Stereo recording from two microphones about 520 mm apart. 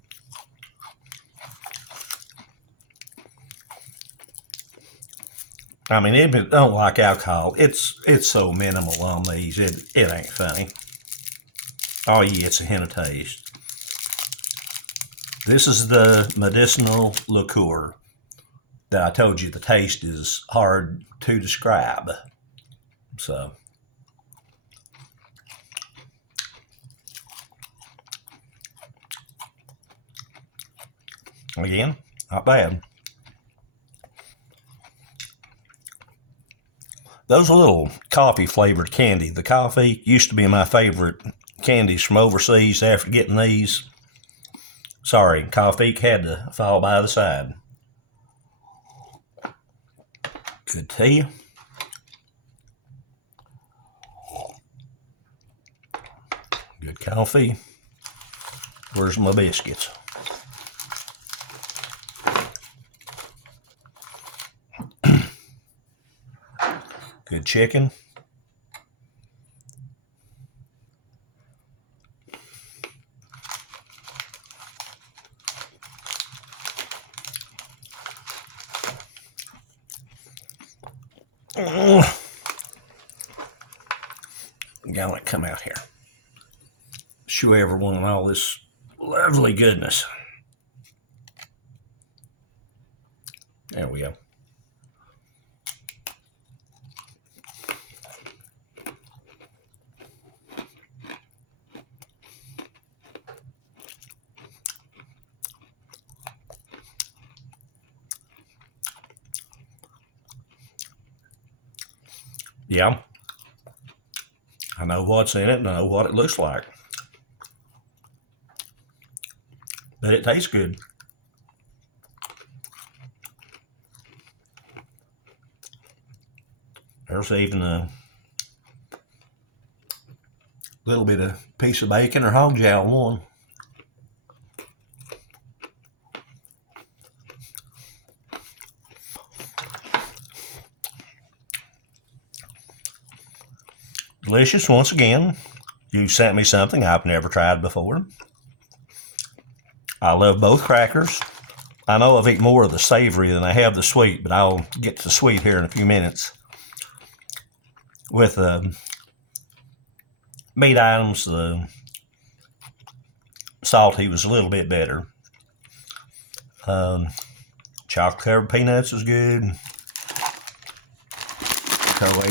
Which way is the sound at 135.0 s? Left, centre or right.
Left.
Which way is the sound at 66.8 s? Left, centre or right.
Left.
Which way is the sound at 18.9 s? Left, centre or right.
Left.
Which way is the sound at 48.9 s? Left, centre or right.
Left.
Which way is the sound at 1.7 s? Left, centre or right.
Left.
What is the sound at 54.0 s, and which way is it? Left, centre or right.
Chewing, left.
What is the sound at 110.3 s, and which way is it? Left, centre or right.
Chewing, left.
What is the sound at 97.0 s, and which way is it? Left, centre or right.
Biting, left.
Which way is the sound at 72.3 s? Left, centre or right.
Left.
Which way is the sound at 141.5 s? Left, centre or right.
Left.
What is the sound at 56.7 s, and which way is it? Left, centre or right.
Speech, left.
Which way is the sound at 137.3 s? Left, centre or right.
Left.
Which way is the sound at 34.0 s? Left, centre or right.
Left.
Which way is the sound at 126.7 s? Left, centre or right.
Left.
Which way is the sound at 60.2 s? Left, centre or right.
Left.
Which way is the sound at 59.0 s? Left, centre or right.
Left.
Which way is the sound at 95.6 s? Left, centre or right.
Left.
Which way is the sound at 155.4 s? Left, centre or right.
Left.